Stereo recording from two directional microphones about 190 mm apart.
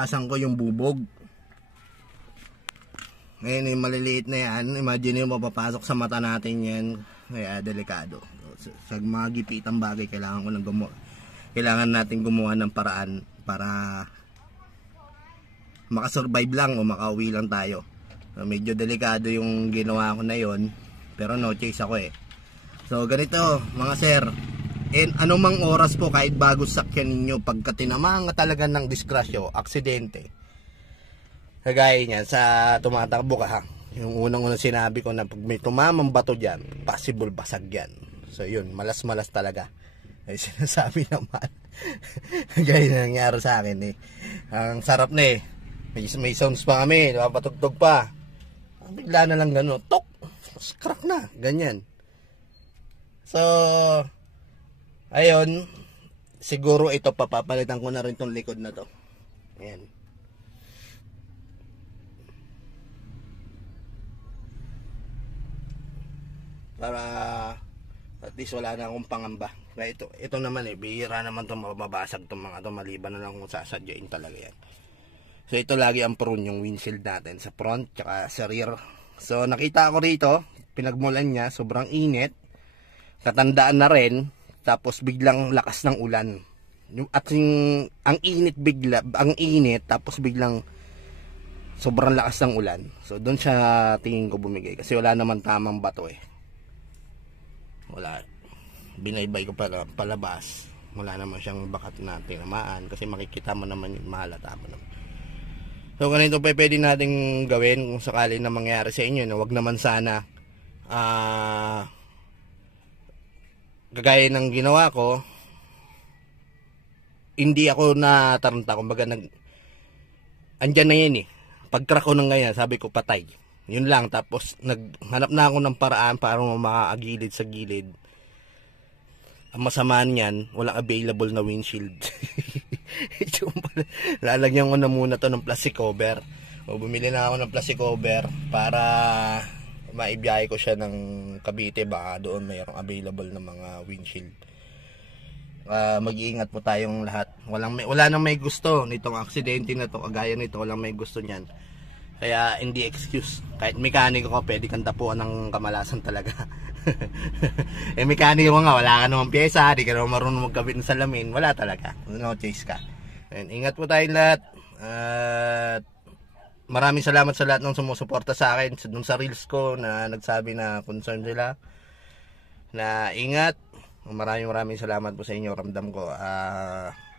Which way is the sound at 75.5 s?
45° right (ahead or behind).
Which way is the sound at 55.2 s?
40° right (ahead or behind).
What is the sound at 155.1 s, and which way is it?
Speech, 10° right (ahead or behind).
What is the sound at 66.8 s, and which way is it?
Speech, centre (ahead or behind).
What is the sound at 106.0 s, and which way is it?
A man's voice, 40° right (ahead or behind).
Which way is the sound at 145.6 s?
25° right (ahead or behind).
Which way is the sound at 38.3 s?
25° right (ahead or behind).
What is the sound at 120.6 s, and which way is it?
A man's voice, 40° right (ahead or behind).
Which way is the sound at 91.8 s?
60° right (ahead or behind).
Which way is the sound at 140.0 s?
20° right (ahead or behind).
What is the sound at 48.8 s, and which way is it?
A man's voice, 30° right (ahead or behind).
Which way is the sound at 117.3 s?
45° right (ahead or behind).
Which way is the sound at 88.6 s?
55° right (ahead or behind).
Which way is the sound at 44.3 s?
20° right (ahead or behind).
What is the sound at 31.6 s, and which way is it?
Speech, 30° right (ahead or behind).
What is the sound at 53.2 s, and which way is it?
Speech, 40° right (ahead or behind).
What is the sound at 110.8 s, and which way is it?
Mantra, 40° right (ahead or behind).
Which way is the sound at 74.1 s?
45° right (ahead or behind).